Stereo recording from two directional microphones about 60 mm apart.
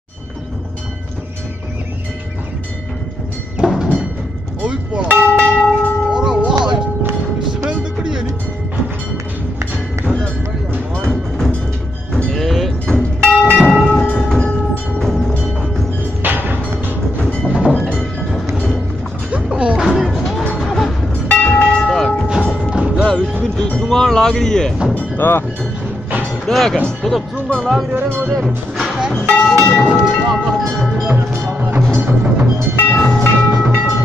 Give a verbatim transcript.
Ôi bỏ Ora wow Israel तकड़ी है नी चुंगान लाग रही है हाँ देख तो तो चुंगान लाग रही है वो देख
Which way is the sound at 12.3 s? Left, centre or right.
Centre.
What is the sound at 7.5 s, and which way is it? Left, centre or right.
Music, centre.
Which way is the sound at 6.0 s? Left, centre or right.
Centre.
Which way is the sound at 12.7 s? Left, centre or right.
Centre.